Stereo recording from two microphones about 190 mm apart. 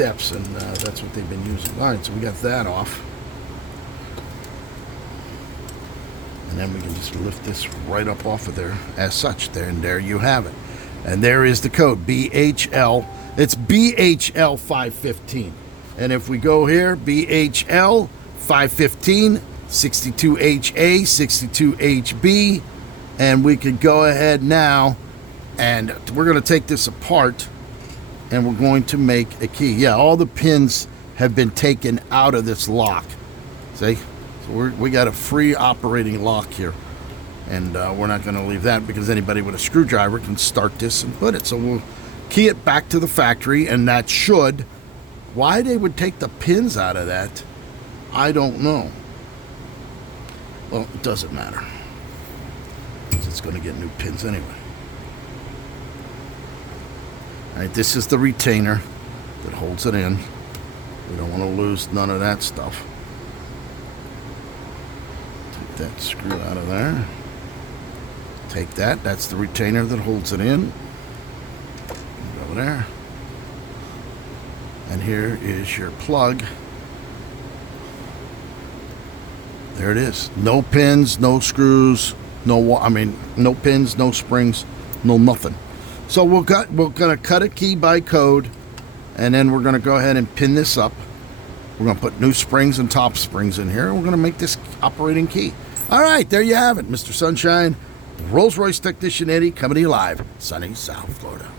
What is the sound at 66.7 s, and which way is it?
Speech, 55° right (ahead or behind).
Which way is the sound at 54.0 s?
50° right (ahead or behind).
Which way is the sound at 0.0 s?
50° right (ahead or behind).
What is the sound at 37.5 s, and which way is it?
Speech, 60° right (ahead or behind).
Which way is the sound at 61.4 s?
55° right (ahead or behind).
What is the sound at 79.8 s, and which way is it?
Speech, 60° right (ahead or behind).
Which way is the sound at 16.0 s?
55° right (ahead or behind).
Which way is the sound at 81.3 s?
60° right (ahead or behind).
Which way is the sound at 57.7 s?
65° right (ahead or behind).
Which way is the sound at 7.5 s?
50° right (ahead or behind).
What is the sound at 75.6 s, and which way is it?
Speech, 55° right (ahead or behind).